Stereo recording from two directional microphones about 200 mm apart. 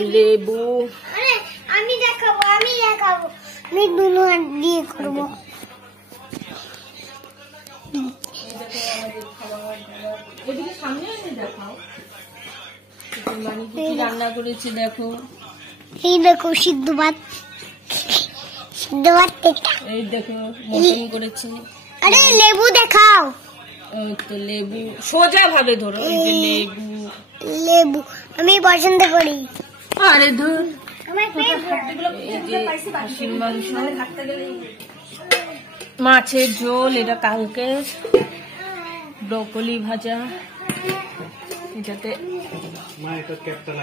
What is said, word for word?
লেবু আমি দেখাবো আমি দেখাবো আমি দুটো হাত দিয়ে করব এদিকে সামনে এনে দেখাও মানে কি রান্না করেছে দেখো এই দেখো সিদ্ধ ভাত সিদ্ধ ভাত এই দেখো মটন করেছে আরে লেবু দেখাও ওই তো লেবু সোজা ভাবে ধরো এই যে লেবু লেবু আমি পছন্দ করি আরে ধর আমার পেটগুলো পাইছি বাকি মাংস থাকতে গেলে মাছের ঝোল এটা কালকে ব্রকলি ভাজা এটাতে মা এটা ক্যাপটা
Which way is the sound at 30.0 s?
15° left (ahead or behind).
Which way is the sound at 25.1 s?
45° left (ahead or behind).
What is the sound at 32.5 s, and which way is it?
A woman's voice, 10° right (ahead or behind).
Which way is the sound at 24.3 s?
45° left (ahead or behind).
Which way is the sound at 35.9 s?
Centre (ahead or behind).